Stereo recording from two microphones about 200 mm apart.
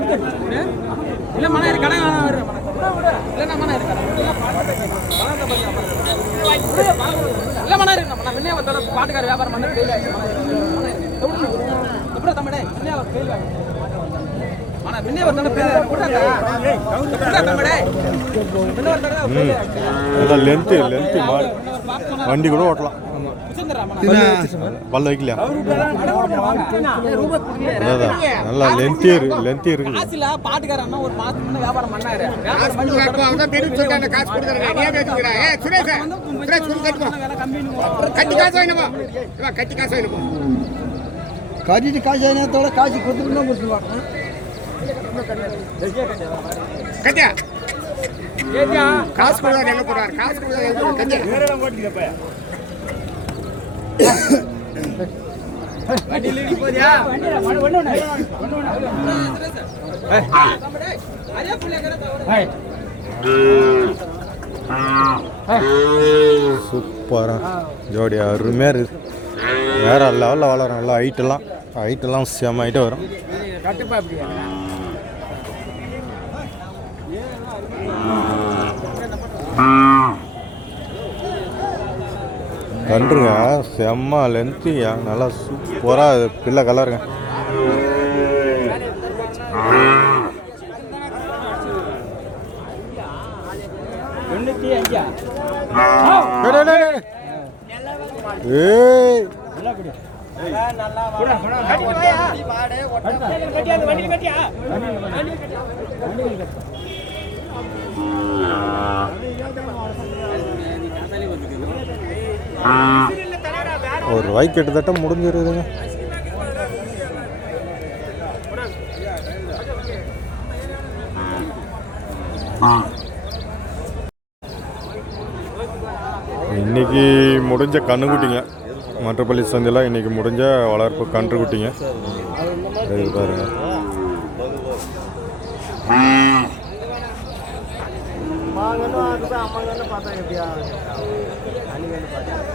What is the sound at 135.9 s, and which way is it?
Cattle, 45° right (ahead or behind).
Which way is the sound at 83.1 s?
10° left (ahead or behind).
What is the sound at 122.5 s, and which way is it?
Speech, 30° left (ahead or behind).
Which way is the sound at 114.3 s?
15° left (ahead or behind).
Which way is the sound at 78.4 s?
55° left (ahead or behind).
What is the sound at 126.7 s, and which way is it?
A man's voice, 5° right (ahead or behind).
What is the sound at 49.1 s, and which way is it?
Speech, 55° right (ahead or behind).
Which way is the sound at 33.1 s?
55° right (ahead or behind).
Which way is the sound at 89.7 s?
55° left (ahead or behind).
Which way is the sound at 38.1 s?
50° right (ahead or behind).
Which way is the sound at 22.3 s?
10° right (ahead or behind).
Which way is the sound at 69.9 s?
5° right (ahead or behind).